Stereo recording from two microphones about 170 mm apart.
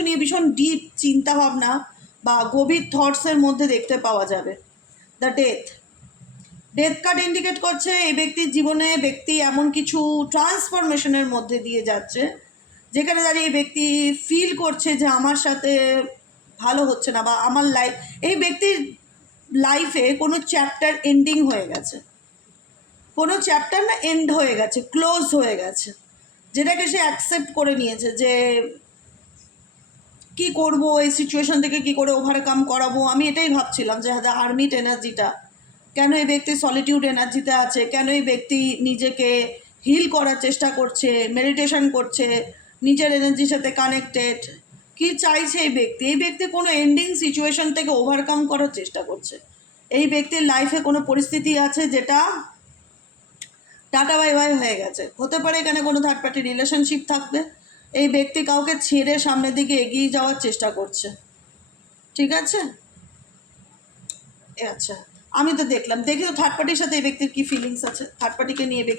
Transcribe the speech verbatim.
নিয়ে ভীষণ ডিপ চিন্তা ভাবনা বা গভীর থটসের মধ্যে দেখতে পাওয়া যাবে। The death death card indicate করছে এই ব্যক্তির জীবনে ব্যক্তি এমন কিছু ট্রান্সফরমেশনের মধ্যে দিয়ে যাচ্ছে যেখানে দাঁড়িয়ে এই ব্যক্তি ফিল করছে যে আমার সাথে ভালো হচ্ছে না, বা আমার লাইফ এই ব্যক্তির লাইফে কোনো চ্যাপ্টার এন্ডিং হয়ে গেছে, কোনো চ্যাপ্টার না এন্ড হয়ে গেছে, ক্লোজ হয়ে গেছে, যেটাকে সে অ্যাকসেপ্ট করে নিয়েছে যে কি করব, এই সিচুয়েশন থেকে কি করে ওভারকাম করাবো। আমি এটাই ভাবছিলাম যে হ্যাঁ হারমিট এনার্জিটা কেন এই ব্যক্তি সলিটিউড এনার্জিতে আছে, কেন এই ব্যক্তি নিজেকে হিল করার চেষ্টা করছে, মেডিটেশন করছে, নিজের এনার্জির সাথে কানেক্টেড, কি চাইছে এই ব্যক্তি। এই ব্যক্তি কোনো এন্ডিং সিচুয়েশন থেকে ওভারকাম করার চেষ্টা করছে। এই ব্যক্তির লাইফে কোনো পরিস্থিতি আছে যেটা টাটা বাই বাই হয়ে গেছে, হতে পারে এখানে কোনো থার্ড পার্টি রিলেশনশিপ থাকবে, এই ব্যক্তি কাউকে ছেড়ে সামনের দিকে এগিয়ে যাওয়ার চেষ্টা করছে, ঠিক আছে। আচ্ছা আমি তো দেখলাম, দেখি তো থার্ড পার্টির সাথে এই ব্যক্তির কী ফিলিংস আছে, থার্ড পার্টিকে নিয়ে ব্যক্তি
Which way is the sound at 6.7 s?
50° left (ahead or behind).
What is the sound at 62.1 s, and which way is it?
A woman's voice, 60° left (ahead or behind).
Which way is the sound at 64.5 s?
55° left (ahead or behind).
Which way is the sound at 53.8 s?
55° left (ahead or behind).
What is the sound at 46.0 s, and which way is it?
A woman's voice, 55° left (ahead or behind).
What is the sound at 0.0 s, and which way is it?
Speech, 50° left (ahead or behind).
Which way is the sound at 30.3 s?
50° left (ahead or behind).